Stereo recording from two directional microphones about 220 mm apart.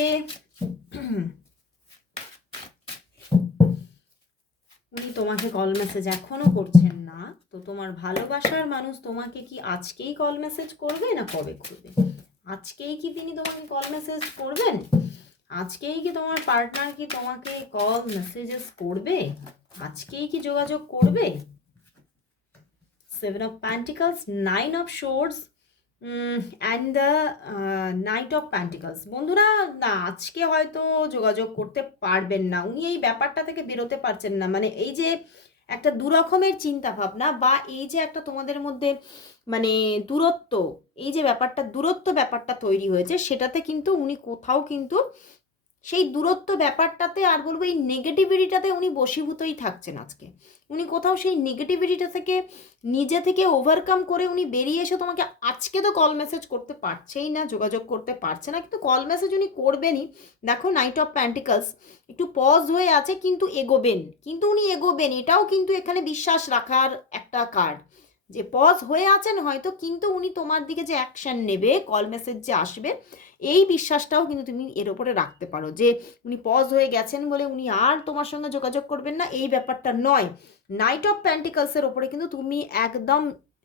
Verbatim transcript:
উনি তোমাকে call message এখনো করছেন না, তো তোমার ভালোবাসার মানুষ তোমাকে কি আজকেই কল মেসেজ করবে না কবে করবে? আজকেই কি তিনি তোমাকে কল মেসেজ করবেন? আজকেই কি তোমার পার্টনার কি তোমাকে কল মেসেজেস করবে? আজকেই কি যোগাযোগ করবে? Seven of pentacles, nine of শোর্ডস and the night of pentacles. বন্ধুরা না, আজকে হয়তো যোগাযোগ করতে পারবেন না, উনি এই ব্যাপারটা থেকে বেরোতে পারছেন না। মানে এই যে একটা দুরকমের চিন্তা ভাবনা বা এই যে একটা তোমাদের মধ্যে মানে দূরত্ব, এই যে ব্যাপারটা দূরত্ব ব্যাপারটা তৈরি হয়েছে, সেটাতে কিন্তু উনি কোথাও কিন্তু সেই দূরত্ব ব্যাপারটাতে আর বলবো এই নেগেটিভিটিটাতে উনি বশীভূতই থাকছেন আজকে। উনি কোথাও সেই নেগেটিভিটিটা থেকে নিজে থেকে ওভারকাম করে উনি বেরিয়ে এসে তোমাকে আজকে তো কল মেসেজ করতে পারছেই না, যোগাযোগ করতে পারছে না, কিন্তু কল মেসেজ উনি করবেনই। দেখো নাইট অফ প্যান্টিকলস একটু পজ হয়ে আছে, কিন্তু এগোবেন, কিন্তু উনি এগোবেন, এটাও কিন্তু এখানে বিশ্বাস রাখার একটা কার্ড যে পজ হয়ে আছেন হয়তো, কিন্তু উনি তোমার দিকে যে অ্যাকশান নেবে, কল মেসেজ যে আসবে, এই বিশ্বাসটাও কিন্তু তুমি এর ওপরে রাখতে পারো যে উনি পজ হয়ে গেছেন বলে উনি আর তোমার সঙ্গে যোগাযোগ করবেন না, এই ব্যাপারটা নয়। নাইট অফ প্যান্টিকলসের ওপরে কিন্তু তুমি একদম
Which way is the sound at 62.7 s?
35° left (ahead or behind).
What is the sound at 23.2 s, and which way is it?
Speech, 50° left (ahead or behind).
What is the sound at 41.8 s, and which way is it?
Speech, 30° left (ahead or behind).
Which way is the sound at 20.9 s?
50° left (ahead or behind).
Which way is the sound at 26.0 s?
50° left (ahead or behind).